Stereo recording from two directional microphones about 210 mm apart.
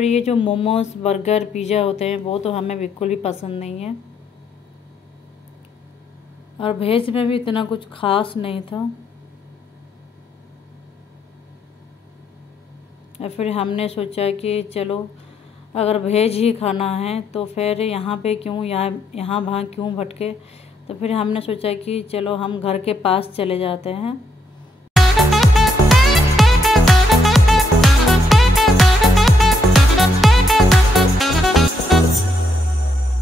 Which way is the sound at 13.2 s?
30° left (ahead or behind).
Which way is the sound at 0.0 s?
30° left (ahead or behind).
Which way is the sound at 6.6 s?
25° left (ahead or behind).